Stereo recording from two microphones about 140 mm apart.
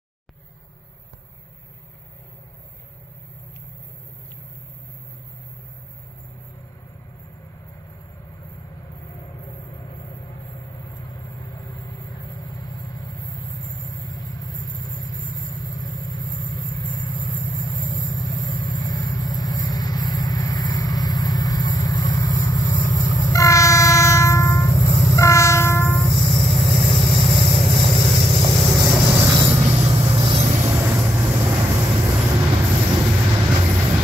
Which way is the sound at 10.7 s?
25° left (ahead or behind).